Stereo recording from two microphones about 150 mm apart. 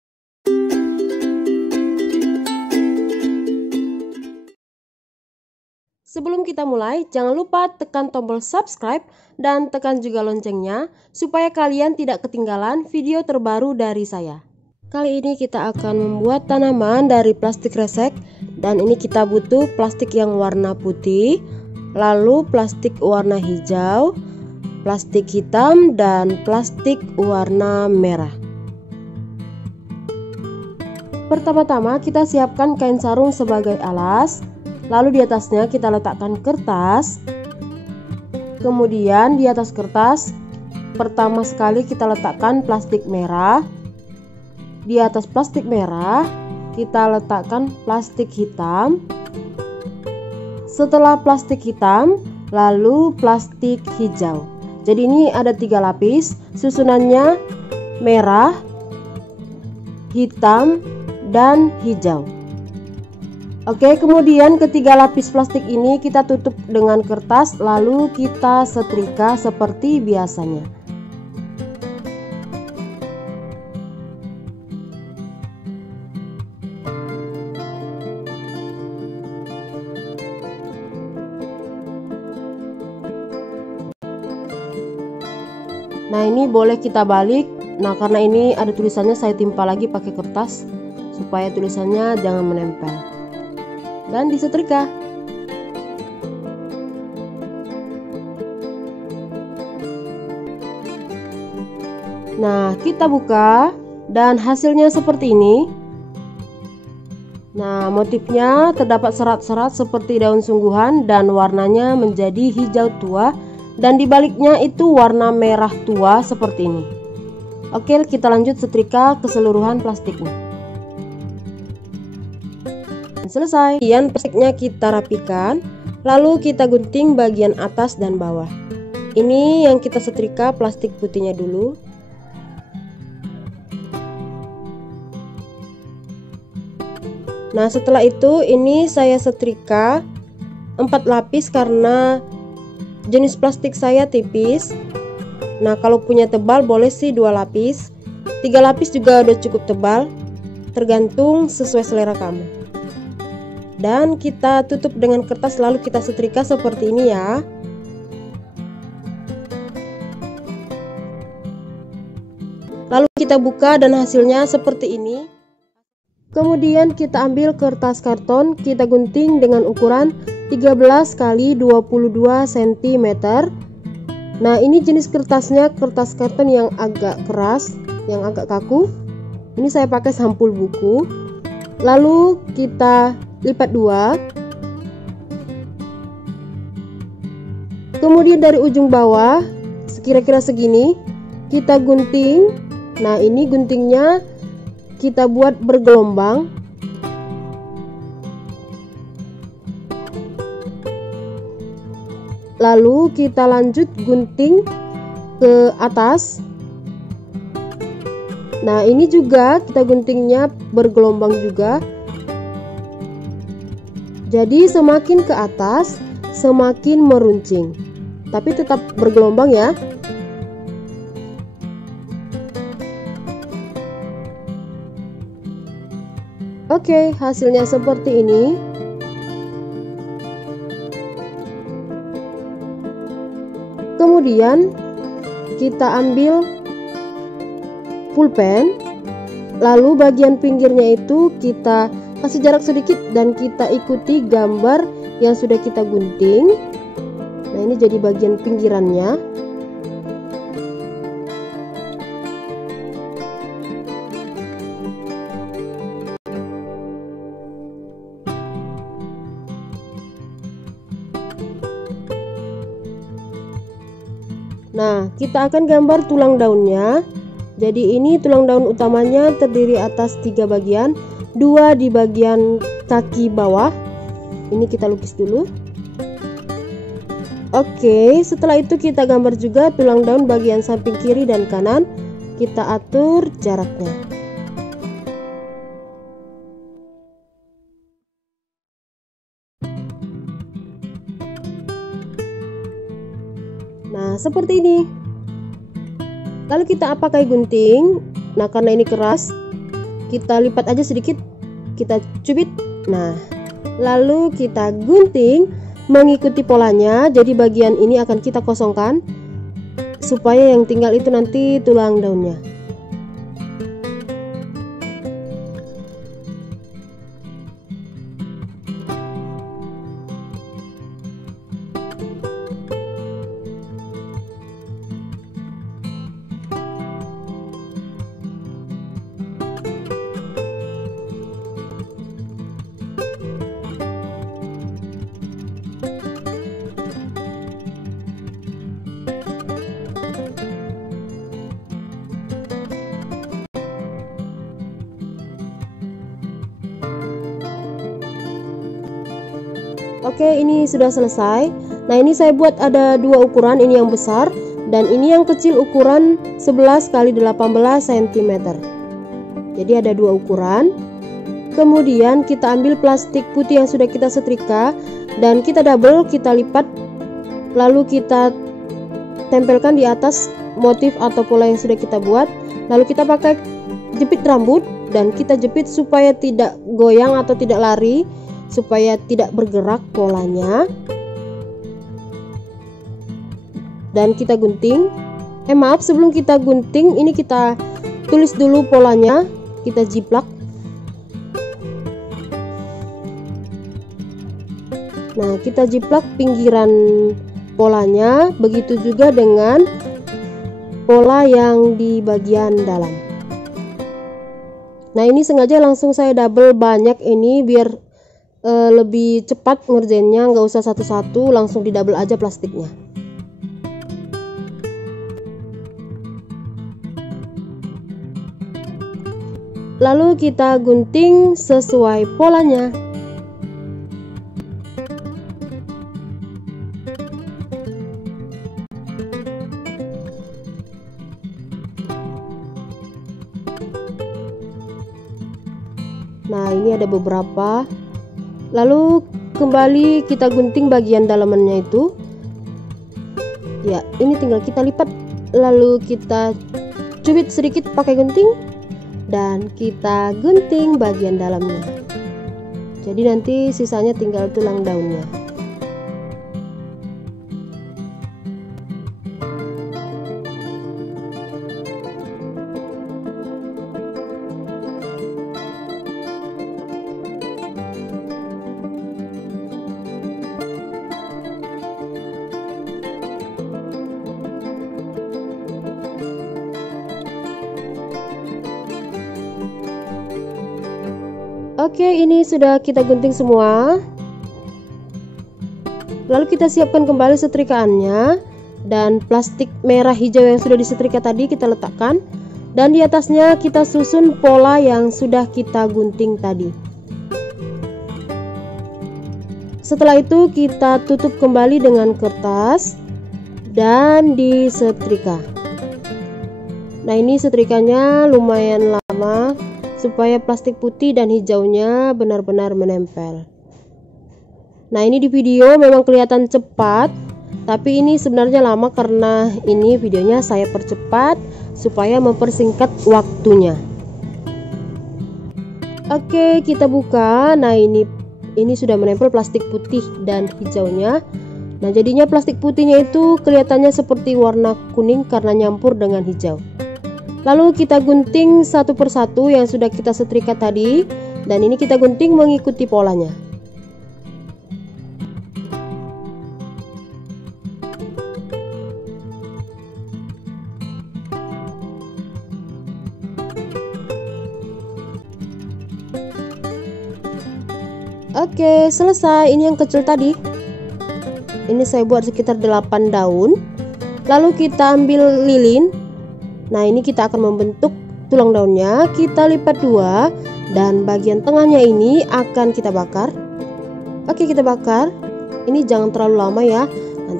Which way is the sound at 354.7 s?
Centre (ahead or behind).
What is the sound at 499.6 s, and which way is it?
A woman's voice, 5° left (ahead or behind).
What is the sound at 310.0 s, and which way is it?
A woman's voice, centre (ahead or behind).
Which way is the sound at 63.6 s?
5° left (ahead or behind).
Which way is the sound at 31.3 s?
5° left (ahead or behind).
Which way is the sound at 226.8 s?
25° left (ahead or behind).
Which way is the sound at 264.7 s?
Centre (ahead or behind).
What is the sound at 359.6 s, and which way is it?
Speech, 5° left (ahead or behind).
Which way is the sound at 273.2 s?
20° left (ahead or behind).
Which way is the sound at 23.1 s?
5° left (ahead or behind).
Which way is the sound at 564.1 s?
5° right (ahead or behind).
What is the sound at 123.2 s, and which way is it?
A woman's voice, 5° left (ahead or behind).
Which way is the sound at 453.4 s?
25° right (ahead or behind).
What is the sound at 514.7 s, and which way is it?
A woman's voice, 5° left (ahead or behind).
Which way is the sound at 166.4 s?
20° left (ahead or behind).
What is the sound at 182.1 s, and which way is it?
A woman's voice, 25° left (ahead or behind).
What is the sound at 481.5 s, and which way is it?
A woman's voice, centre (ahead or behind).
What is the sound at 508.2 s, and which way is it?
A woman's voice, centre (ahead or behind).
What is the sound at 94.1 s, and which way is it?
A woman's voice, centre (ahead or behind).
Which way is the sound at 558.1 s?
Centre (ahead or behind).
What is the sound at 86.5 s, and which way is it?
Speech, centre (ahead or behind).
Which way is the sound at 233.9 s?
20° left (ahead or behind).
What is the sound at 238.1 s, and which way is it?
Speech, 25° left (ahead or behind).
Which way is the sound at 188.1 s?
20° left (ahead or behind).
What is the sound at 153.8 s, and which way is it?
A woman's voice, centre (ahead or behind).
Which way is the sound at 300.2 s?
15° left (ahead or behind).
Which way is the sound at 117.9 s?
10° left (ahead or behind).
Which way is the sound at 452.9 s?
Centre (ahead or behind).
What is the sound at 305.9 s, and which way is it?
A woman's voice, 5° left (ahead or behind).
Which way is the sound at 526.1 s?
5° left (ahead or behind).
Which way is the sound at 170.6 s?
5° left (ahead or behind).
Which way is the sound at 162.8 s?
Centre (ahead or behind).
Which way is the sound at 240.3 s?
25° left (ahead or behind).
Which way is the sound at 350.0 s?
15° left (ahead or behind).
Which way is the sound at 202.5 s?
25° left (ahead or behind).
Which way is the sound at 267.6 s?
15° left (ahead or behind).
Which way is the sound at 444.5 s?
Centre (ahead or behind).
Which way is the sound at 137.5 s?
Centre (ahead or behind).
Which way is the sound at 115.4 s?
5° left (ahead or behind).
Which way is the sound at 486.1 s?
Centre (ahead or behind).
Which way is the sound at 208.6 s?
25° left (ahead or behind).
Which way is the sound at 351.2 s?
Centre (ahead or behind).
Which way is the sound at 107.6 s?
5° left (ahead or behind).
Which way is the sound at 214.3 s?
25° left (ahead or behind).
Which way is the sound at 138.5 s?
Centre (ahead or behind).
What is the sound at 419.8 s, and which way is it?
Music, 5° left (ahead or behind).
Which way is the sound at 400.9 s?
Centre (ahead or behind).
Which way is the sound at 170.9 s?
25° left (ahead or behind).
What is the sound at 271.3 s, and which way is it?
Speech, 15° left (ahead or behind).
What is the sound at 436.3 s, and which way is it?
Music, centre (ahead or behind).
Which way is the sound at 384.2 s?
Centre (ahead or behind).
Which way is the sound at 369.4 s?
5° left (ahead or behind).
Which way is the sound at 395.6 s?
5° left (ahead or behind).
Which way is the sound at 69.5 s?
Centre (ahead or behind).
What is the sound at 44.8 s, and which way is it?
A woman's voice, centre (ahead or behind).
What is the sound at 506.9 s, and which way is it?
A woman's voice, 5° left (ahead or behind).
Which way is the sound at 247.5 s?
25° left (ahead or behind).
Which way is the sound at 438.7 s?
Centre (ahead or behind).